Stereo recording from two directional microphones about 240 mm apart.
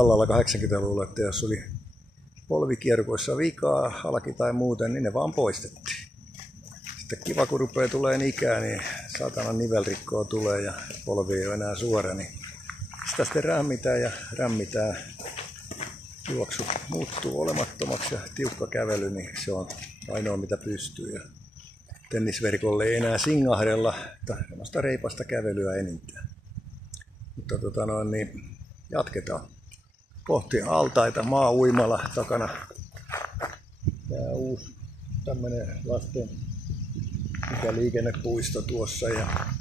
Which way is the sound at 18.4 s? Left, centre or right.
Centre.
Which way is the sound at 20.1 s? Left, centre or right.
Centre.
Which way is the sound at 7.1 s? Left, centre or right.
Centre.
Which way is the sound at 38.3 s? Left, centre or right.
Centre.